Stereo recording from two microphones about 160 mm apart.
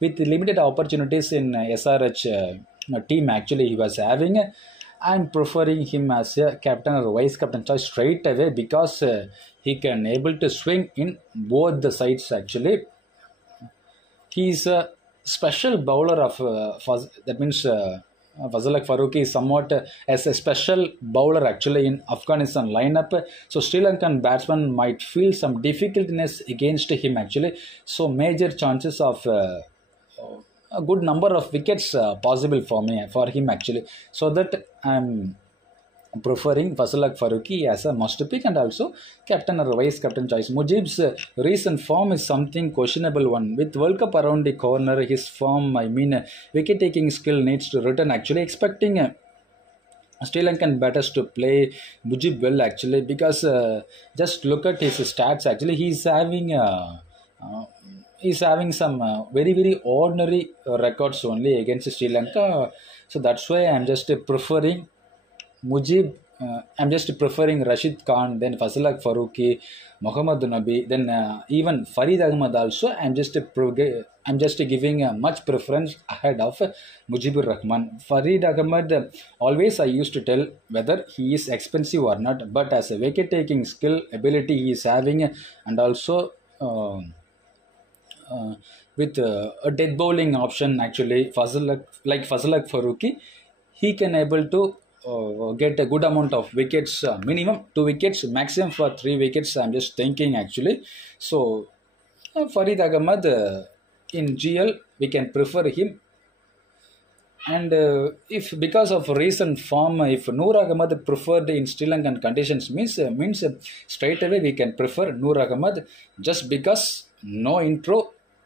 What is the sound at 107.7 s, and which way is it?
Speech, 45° right (ahead or behind).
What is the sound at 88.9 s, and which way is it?
Speech, 45° right (ahead or behind).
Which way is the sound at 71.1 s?
45° right (ahead or behind).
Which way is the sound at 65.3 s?
35° right (ahead or behind).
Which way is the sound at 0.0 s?
35° right (ahead or behind).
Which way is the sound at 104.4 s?
45° right (ahead or behind).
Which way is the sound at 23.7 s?
40° right (ahead or behind).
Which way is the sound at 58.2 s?
40° right (ahead or behind).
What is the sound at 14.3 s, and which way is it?
Speech, 35° right (ahead or behind).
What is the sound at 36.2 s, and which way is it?
Speech, 35° right (ahead or behind).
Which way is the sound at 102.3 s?
40° right (ahead or behind).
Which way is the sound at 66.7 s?
40° right (ahead or behind).